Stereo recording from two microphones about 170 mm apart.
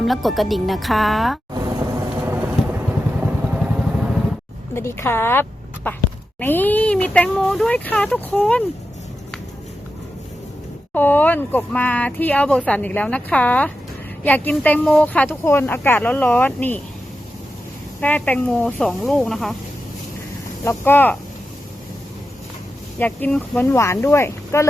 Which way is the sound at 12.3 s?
5° left (ahead or behind).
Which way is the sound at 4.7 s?
15° left (ahead or behind).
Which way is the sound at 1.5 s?
25° right (ahead or behind).